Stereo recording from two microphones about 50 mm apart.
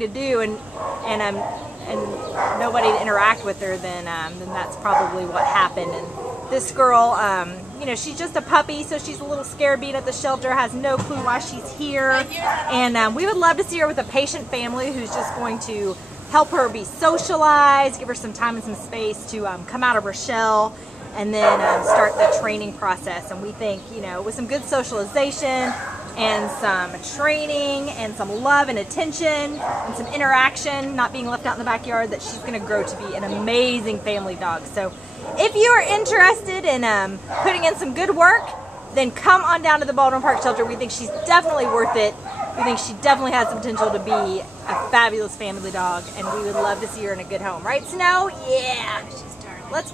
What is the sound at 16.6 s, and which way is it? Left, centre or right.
A woman's voice, centre.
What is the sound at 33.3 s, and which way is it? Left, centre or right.
A woman's voice, centre.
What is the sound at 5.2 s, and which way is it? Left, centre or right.
A woman's voice, centre.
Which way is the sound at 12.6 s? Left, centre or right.
Centre.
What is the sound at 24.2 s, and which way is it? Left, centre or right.
A woman's voice, centre.